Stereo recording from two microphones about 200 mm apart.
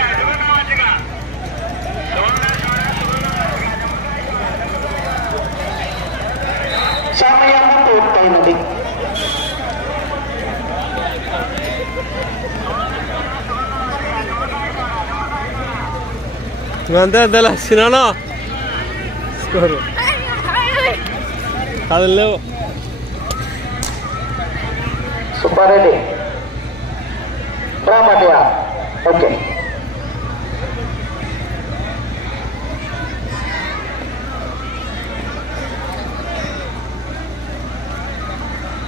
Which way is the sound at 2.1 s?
45° right (ahead or behind).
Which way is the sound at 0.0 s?
50° right (ahead or behind).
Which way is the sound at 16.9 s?
15° left (ahead or behind).